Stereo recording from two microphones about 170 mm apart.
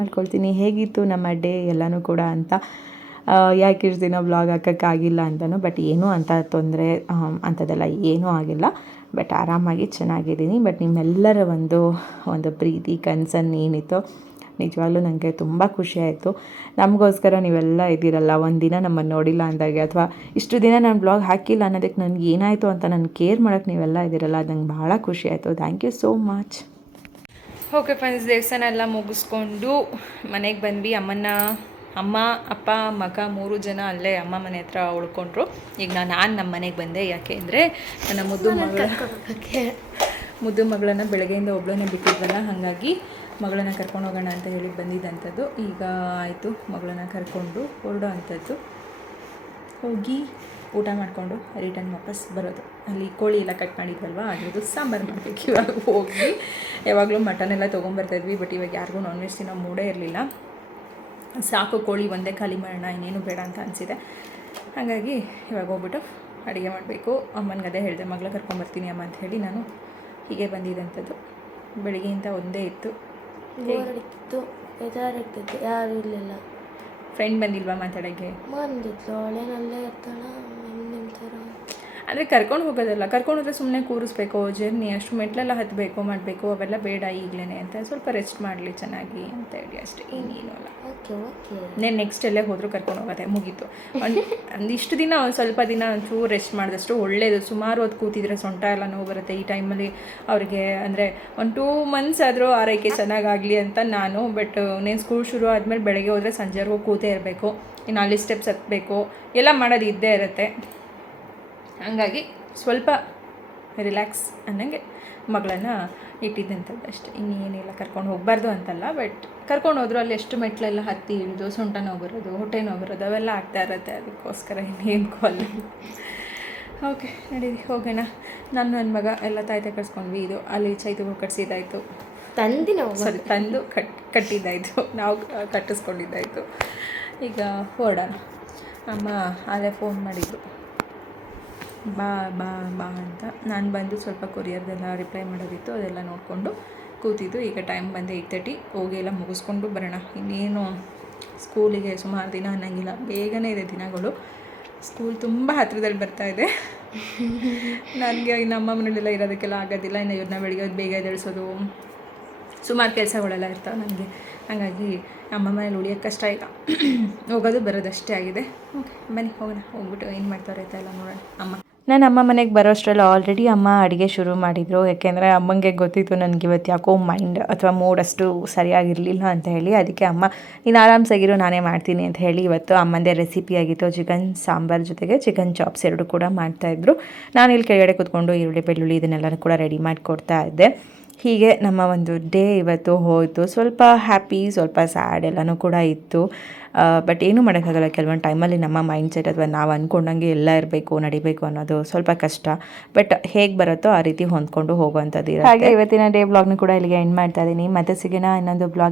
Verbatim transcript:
ಮಾಡ್ಕೊಳ್ತೀನಿ ಹೇಗಿತ್ತು ನಮ್ಮ ಡೇ ಎಲ್ಲನೂ ಕೂಡ ಅಂತ. ಯಾಕೆ ಇಷ್ಟು ದಿನ ವ್ಲಾಗ್ ಹಾಕೋಕ್ಕಾಗಿಲ್ಲ ಅಂತಲೂ, ಬಟ್ ಏನೂ ಅಂತ ತೊಂದರೆ ಅಂಥದ್ದೆಲ್ಲ ಏನೂ ಆಗಿಲ್ಲ. ಬಟ್ ಆರಾಮಾಗಿ ಚೆನ್ನಾಗಿದ್ದೀನಿ. ಬಟ್ ನಿಮ್ಮೆಲ್ಲರ ಒಂದು ಒಂದು ಪ್ರೀತಿ ಕನ್ಸರ್ನ್ ಏನಿತ್ತು ನಿಜವಾಗ್ಲೂ ನನಗೆ ತುಂಬ ಖುಷಿಯಾಯಿತು. ನಮಗೋಸ್ಕರ ನೀವೆಲ್ಲ ಇದ್ದೀರಲ್ಲ, ಒಂದಿನ ನಮ್ಮನ್ನು ನೋಡಿಲ್ಲ ಅಂದಾಗೆ ಅಥವಾ ಇಷ್ಟು ದಿನ ನಾನು ಬ್ಲಾಗ್ ಹಾಕಿಲ್ಲ ಅನ್ನೋದಕ್ಕೆ ನನಗೆ ಏನಾಯಿತು ಅಂತ ನಾನು ಕೇರ್ ಮಾಡೋಕ್ಕೆ ನೀವೆಲ್ಲ ಇದ್ದೀರಲ್ಲ, ಅದು ನಂಗೆ ಭಾಳ ಖುಷಿಯಾಯಿತು. Thank you so much. Okay friends, ದೇವಸ್ಥಾನ ಎಲ್ಲ ಮುಗಿಸ್ಕೊಂಡು ಮನೆಗೆ ಬಂದ್ವಿ. ಅಮ್ಮನ ಅಮ್ಮ ಅಪ್ಪ ಮಗ ಮೂರು ಜನ ಅಲ್ಲೇ ಅಮ್ಮ ಮನೆ ಹತ್ರ ಉಳ್ಕೊಂಡ್ರು. ಈಗ ನಾನು ನಾನು ನಮ್ಮ ಮನೆಗೆ ಬಂದೆ. ಯಾಕೆ ಅಂದರೆ ನನ್ನ ಮುದ್ದು ಮಗಳ ಮುದ್ದು ಮಗಳನ್ನ ಬೆಳಗ್ಗೆಯಿಂದ ಒಬ್ಬಳನ್ನೇ ಬಿಟ್ಟಿದ್ವಲ್ಲ, ಹಾಗಾಗಿ ಮಗಳನ್ನ ಕರ್ಕೊಂಡು ಹೋಗೋಣ ಅಂತ ಹೇಳಿ ಬಂದಿದ್ದಂಥದ್ದು. ಈಗ ಆಯಿತು, ಮಗಳನ್ನ ಕರ್ಕೊಂಡು ಹೊರಡೋ ಅಂಥದ್ದು. ಹೋಗಿ ಊಟ ಮಾಡಿಕೊಂಡು ರಿಟರ್ನ್ ವಾಪಸ್ ಬರೋದು. ಅಲ್ಲಿ ಕೋಳಿ ಎಲ್ಲ ಕಟ್ ಮಾಡಿದ್ವಲ್ವ, ಅದ್ರದ್ದು ಸಾಂಬಾರು ಮಾಡಬೇಕು. ಇವಾಗ ಹೋಗಿ ಯಾವಾಗಲೂ ಮಟನ್ ಎಲ್ಲ ತೊಗೊಂಬರ್ತಾಯಿದ್ವಿ, ಬಟ್ ಇವಾಗ ಯಾರಿಗೂ ನಾನ್ ವೆಜ್ ತಿನ್ನೋ ಮೂಡೇ ಇರಲಿಲ್ಲ. ಸಾಕು ಕೋಳಿ ಒಂದೇ ಖಾಲಿ ಮಾಡೋಣ, ಇನ್ನೇನು ಬೇಡ ಅಂತ ಅನಿಸಿದೆ. ಹಾಗಾಗಿ ಇವಾಗ ಹೋಗ್ಬಿಟ್ಟು ಅಡುಗೆ ಮಾಡಬೇಕು. ಅಮ್ಮನಿಗೆ ಅದೇ ಹೇಳಿದೆ, ಮಗಳ ಕರ್ಕೊಂಬರ್ತೀನಿ ಅಮ್ಮ ಅಂತ ಹೇಳಿ ನಾನು ಹೀಗೆ ಬಂದಿದ್ದಂಥದ್ದು. ಬೆಳಿಗ್ಗೆಯಿಂದ ಒಂದೇ ಇತ್ತು, ಇತ್ತು ಬೇಜಾರಾಗ್ತಿತ್ತು, ಯಾರು ಇರಲಿಲ್ಲ. ಫ್ರೆಂಡ್ ಬಂದಿಲ್ವಾ ಮಾತಾಡೋಕ್ಕೆ? ಬಂದಿತ್ತು, ಅವಳೇನಲ್ಲೇ ಇರ್ತಾಳ ನಿಮ್ಮ ಥರ. ಅಂದರೆ ಕರ್ಕೊಂಡು ಹೋಗೋದಲ್ಲ, ಕರ್ಕೊಂಡು ಹೋದರೆ ಸುಮ್ಮನೆ ಕೂರಿಸ್ಬೇಕು, ಜರ್ನಿ ಅಷ್ಟು ಮೆಟ್ಲೆಲ್ಲ ಹತ್ತಬೇಕು ಮಾಡಬೇಕು, ಅವೆಲ್ಲ ಬೇಡ ಈಗಲೇ ಅಂತ. ಸ್ವಲ್ಪ ರೆಸ್ಟ್ ಮಾಡಲಿ ಚೆನ್ನಾಗಿ ಅಂತ ಹೇಳಿ ಅಷ್ಟೇ, ಇನ್ನೇನು ಅಲ್ಲ. ಓಕೆ ಓಕೆ నేను ನೆಕ್ಸ್ಟ್ ಎಲ್ಲೇ ಹೋದರೂ ಕರ್ಕೊಂಡು ಹೋಗೋದೆ, ಮುಗೀತು. ಒಂದು ಒಂದಿಷ್ಟು ದಿನ ಒಂದು ಸ್ವಲ್ಪ ದಿನ ಒಂಚೂರು ರೆಸ್ಟ್ ಮಾಡಿದಷ್ಟು ಒಳ್ಳೆಯದು. ಸುಮಾರು ಹೊತ್ತು ಕೂತಿದ್ರೆ ಸೊಂಟ ಎಲ್ಲ ನೋವು ಬರುತ್ತೆ ಈ ಟೈಮಲ್ಲಿ ಅವ್ರಿಗೆ. ಅಂದರೆ ಒಂದು ಟೂ ಮಂತ್ಸ್ ಆದರೂ ಆರೈಕೆ ಚೆನ್ನಾಗಾಗಲಿ ಅಂತ ನಾನು. ಬಟ್ నేను ಸ್ಕೂಲ್ ಶುರು ಆದಮೇಲೆ ಬೆಳಗ್ಗೆ ಹೋದರೆ ಸಂಜೆವರೆಗೂ ಕೂತೇ ಇರಬೇಕು, ಇನ್ನು ಅಲ್ಲಿ ಸ್ಟೆಪ್ಸ್ ಹತ್ತಬೇಕು, ಎಲ್ಲ ಮಾಡೋದು ಇದ್ದೇ ಇರುತ್ತೆ. ಹಂಗಾಗಿ ಸ್ವಲ್ಪ ರಿಲ್ಯಾಕ್ಸ್ ಅನ್ನಂಗೆ ಮಗಳನ್ನು ಇಟ್ಟಿದ್ದಂಥದ್ದು ಅಷ್ಟೇ, ಇನ್ನೇನಿಲ್ಲ. ಕರ್ಕೊಂಡು ಹೋಗಬಾರ್ದು ಅಂತಲ್ಲ, ಬಟ್ ಕರ್ಕೊಂಡು ಹೋದ್ರು ಅಲ್ಲಿ ಎಷ್ಟು ಮೆಟ್ಲೆಲ್ಲ ಹತ್ತಿ ಇಳಿದು ಸೊಂಟ ನೋವು ಬರೋದು, ಹೊಟ್ಟೆ ನೋವು ಬರೋದು ಅವೆಲ್ಲ ಆಗ್ತಾ ಇರುತ್ತೆ. ಅದಕ್ಕೋಸ್ಕರ ಇನ್ನೇನು ಅಲ್ಲ. ಓಕೆ ನಡೀರಿ ಹೋಗೋಣ. ನಾನು ನನ್ನ ಮಗ ಎಲ್ಲ ತಾಯ್ತೆ ಕಟ್ಸ್ಕೊಂಡ್ವಿ. ಇದು ಅಲ್ಲಿ ಚೈತು ಕಟ್ಸಿದ್ದಾಯಿತು, ತಂದಿನ ಸರಿ ತಂದು ಕಟ್ ಕಟ್ಟಿದ್ದಾಯಿತು, ನಾವು ಕಟ್ಟಿಸ್ಕೊಂಡಿದ್ದಾಯಿತು. ಈಗ ಹೊರಡೋಣ. ಅಮ್ಮ ಅಲ್ಲೇ ಫೋನ್ ಮಾಡಿದ್ರು, ಬಾ ಬಾ ಬಾ ಅಂತ. ನಾನು ಬಂದು ಸ್ವಲ್ಪ ಕೊರಿಯರ್ದೆಲ್ಲ ರಿಪ್ಲೈ ಮಾಡೋದಿತ್ತು, ಅದೆಲ್ಲ ನೋಡಿಕೊಂಡು ಕೂತಿದ್ದು. ಈಗ ಟೈಮ್ ಬಂದು ಏಯ್ಟ್ ತರ್ಟಿ. ಹೋಗಿ ಎಲ್ಲ ಮುಗಿಸ್ಕೊಂಡು ಬರೋಣ. ಇನ್ನೇನು ಸ್ಕೂಲಿಗೆ ಸುಮಾರು ದಿನ ಅನ್ನೋಂಗಿಲ್ಲ, ಬೇಗನೆ ಇದೆ ದಿನಗಳು. ಸ್ಕೂಲ್ ತುಂಬ ಹತ್ತಿರದಲ್ಲಿ ಬರ್ತಾಯಿದೆ. ನನಗೆ ಇನ್ನು ಅಮ್ಮ ಮನೇಲೆಲ್ಲ ಇರೋದಕ್ಕೆಲ್ಲ ಆಗೋದಿಲ್ಲ. ಇನ್ನು ಇವ್ರನ್ನ ಬೆಳಿಗ್ಗೆ ಬೇಗ ಎದ್ದೇಳಿಸೋದು, ಸುಮಾರು ಕೆಲಸಗಳೆಲ್ಲ ಇರ್ತಾವೆ ನನಗೆ. ಹಾಗಾಗಿ ಅಮ್ಮ ಮನೇಲಿ ಉಳಿಯೋಕ್ಕೆ ಕಷ್ಟ ಇಲ್ಲ, ಹೋಗೋದು ಬರೋದಷ್ಟೇ ಆಗಿದೆ. ಓಕೆ ಬನ್ನಿ ಹೋಗೋಣ. ಹೋಗ್ಬಿಟ್ಟು ಏನು ಮಾಡ್ತಾರೆ ಅಂತ ಎಲ್ಲ ನೋಡೋಣ. ಅಮ್ಮ ನಾನು ಅಮ್ಮ ಮನೆಗೆ ಬರೋ ಅಷ್ಟರಲ್ಲಿ ಆಲ್ರೆಡಿ ಅಮ್ಮ ಅಡುಗೆ ಶುರು ಮಾಡಿದರು. ಯಾಕೆಂದರೆ ಅಮ್ಮಂಗೆ ಗೊತ್ತಿತ್ತು ನನಗೆ ಇವತ್ತು ಯಾಕೋ ಮೈಂಡ್ ಅಥವಾ ಮೂಡ್ ಅಷ್ಟು ಸರಿಯಾಗಿರಲಿಲ್ಲ ಅಂತ ಹೇಳಿ. ಅದಕ್ಕೆ ಅಮ್ಮ ನೀನು ಆರಾಮ್ಸಾಗಿರೋ ನಾನೇ ಮಾಡ್ತೀನಿ ಅಂತ ಹೇಳಿ ಇವತ್ತು ಅಮ್ಮಂದೇ ರೆಸಿಪಿಯಾಗಿತ್ತು. ಚಿಕನ್ ಸಾಂಬಾರು ಜೊತೆಗೆ ಚಿಕನ್ ಚಾಪ್ಸ್ ಎರಡು ಕೂಡ ಮಾಡ್ತಾಯಿದ್ರು. ನಾನು ಇಲ್ಲಿ ಕೆಳಗಡೆ ಕೂತ್ಕೊಂಡು ಈರುಳ್ಳಿ ಬೆಳ್ಳುಳ್ಳಿ ಇದನ್ನೆಲ್ಲನೂ ಕೂಡ ರೆಡಿ ಮಾಡಿಕೊಡ್ತಾ ಇದ್ದೆ. ಹೀಗೆ ನಮ್ಮ ಒಂದು ಡೇ ಇವತ್ತು ಹೋಯಿತು. ಸ್ವಲ್ಪ ಹ್ಯಾಪಿ, ಸ್ವಲ್ಪ ಸ್ಯಾಡ್ ಎಲ್ಲನೂ ಕೂಡ ಇತ್ತು. ಬಟ್ ಏನೂ ಮಾಡೋಕ್ಕಾಗಲ್ಲ. ಕೆಲವೊಂದು ಟೈಮಲ್ಲಿ ನಮ್ಮ ಮೈಂಡ್ ಸೆಟ್ ಅಥವಾ ನಾವು ಅಂದ್ಕೊಂಡಂಗೆ ಎಲ್ಲ ಇರಬೇಕು ನಡಿಬೇಕು ಅನ್ನೋದು ಸ್ವಲ್ಪ ಕಷ್ಟ. ಬಟ್ ಹೇಗೆ ಬರುತ್ತೋ ಆ ರೀತಿ ಹೊಂದ್ಕೊಂಡು ಹೋಗುವಂಥದ್ದು ಇರುತ್ತೆ. ಹಾಗೆ ಇವತ್ತಿನ ಡೇ ಬ್ಲಾಗ್ನ ಕೂಡ ಇಲ್ಲಿಗೆ ಎಂಡ್ ಮಾಡ್ತಾ ಇದ್ದೀನಿ. ಮತ್ತೆ ಸಿಗೋಣ ಇನ್ನೊಂದು ಬ್ಲಾಗ್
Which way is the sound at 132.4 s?
5° right (ahead or behind).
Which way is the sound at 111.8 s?
Centre (ahead or behind).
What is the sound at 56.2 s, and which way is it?
Speech, 5° right (ahead or behind).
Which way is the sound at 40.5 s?
20° left (ahead or behind).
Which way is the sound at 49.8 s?
30° left (ahead or behind).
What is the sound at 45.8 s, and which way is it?
Speech, 30° left (ahead or behind).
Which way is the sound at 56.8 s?
15° left (ahead or behind).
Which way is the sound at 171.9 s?
Centre (ahead or behind).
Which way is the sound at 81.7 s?
10° left (ahead or behind).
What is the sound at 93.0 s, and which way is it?
A woman's voice, 10° left (ahead or behind).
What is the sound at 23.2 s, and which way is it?
A woman's voice, 10° left (ahead or behind).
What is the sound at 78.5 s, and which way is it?
Speech, 10° right (ahead or behind).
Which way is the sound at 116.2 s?
10° left (ahead or behind).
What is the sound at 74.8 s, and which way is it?
Speech, 10° right (ahead or behind).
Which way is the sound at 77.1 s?
10° left (ahead or behind).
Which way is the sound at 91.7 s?
10° left (ahead or behind).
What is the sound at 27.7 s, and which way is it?
A woman's voice, 5° left (ahead or behind).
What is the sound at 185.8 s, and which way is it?
A woman's voice, 5° left (ahead or behind).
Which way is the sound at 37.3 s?
25° left (ahead or behind).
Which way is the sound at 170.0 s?
15° left (ahead or behind).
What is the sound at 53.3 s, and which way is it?
A woman's voice, 30° left (ahead or behind).